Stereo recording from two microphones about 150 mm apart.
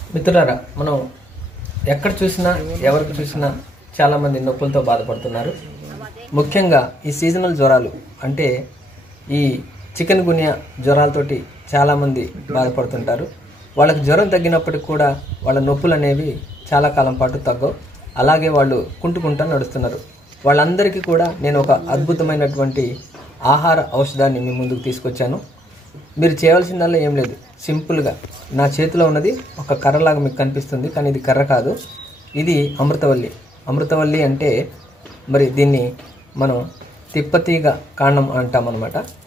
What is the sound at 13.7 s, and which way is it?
A man's voice, 20° left (ahead or behind).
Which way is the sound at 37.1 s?
20° left (ahead or behind).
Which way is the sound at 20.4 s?
20° left (ahead or behind).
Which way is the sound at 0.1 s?
10° left (ahead or behind).